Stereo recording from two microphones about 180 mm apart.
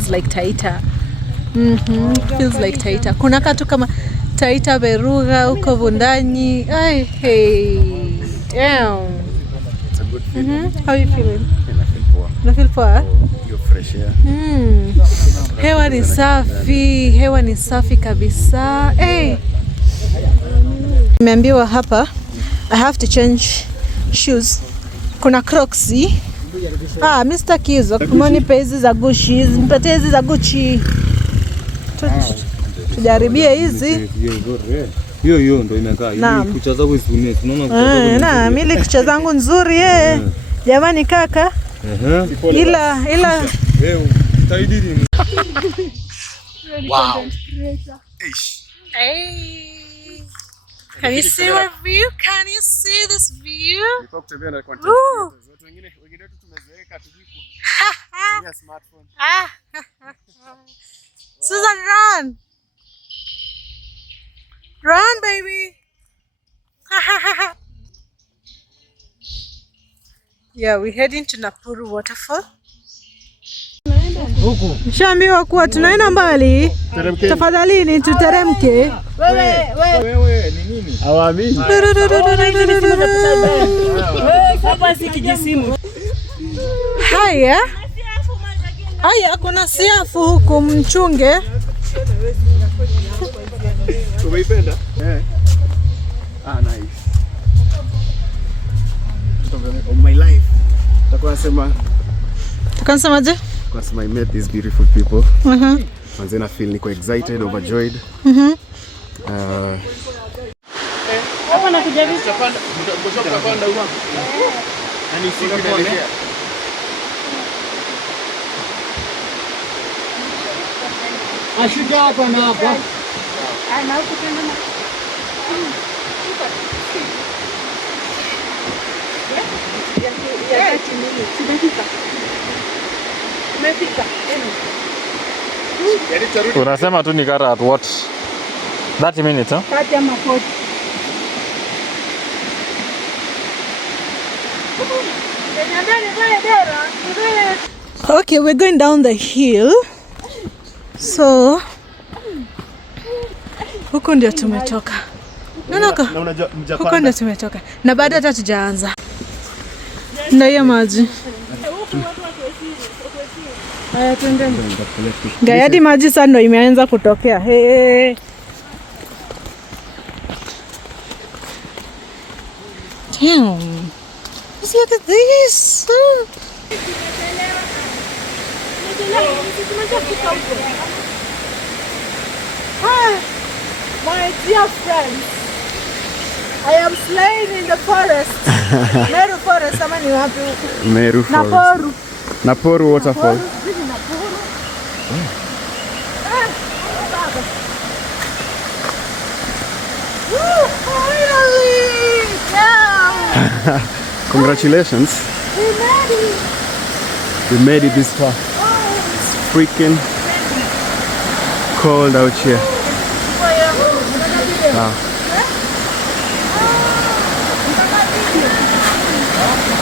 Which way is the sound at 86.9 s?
5° left (ahead or behind).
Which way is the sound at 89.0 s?
30° left (ahead or behind).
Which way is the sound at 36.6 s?
70° left (ahead or behind).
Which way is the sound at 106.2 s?
5° left (ahead or behind).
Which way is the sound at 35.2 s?
70° left (ahead or behind).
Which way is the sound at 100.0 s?
55° right (ahead or behind).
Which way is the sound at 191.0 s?
5° left (ahead or behind).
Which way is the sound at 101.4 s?
5° right (ahead or behind).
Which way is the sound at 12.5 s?
15° right (ahead or behind).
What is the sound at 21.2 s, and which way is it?
Speech, centre (ahead or behind).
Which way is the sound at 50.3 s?
Centre (ahead or behind).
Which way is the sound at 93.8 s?
5° right (ahead or behind).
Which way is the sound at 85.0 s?
40° left (ahead or behind).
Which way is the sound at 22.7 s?
Centre (ahead or behind).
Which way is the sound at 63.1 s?
30° left (ahead or behind).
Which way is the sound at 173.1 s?
30° left (ahead or behind).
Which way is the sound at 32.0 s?
10° left (ahead or behind).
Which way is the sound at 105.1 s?
10° right (ahead or behind).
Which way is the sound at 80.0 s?
45° right (ahead or behind).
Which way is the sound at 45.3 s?
15° right (ahead or behind).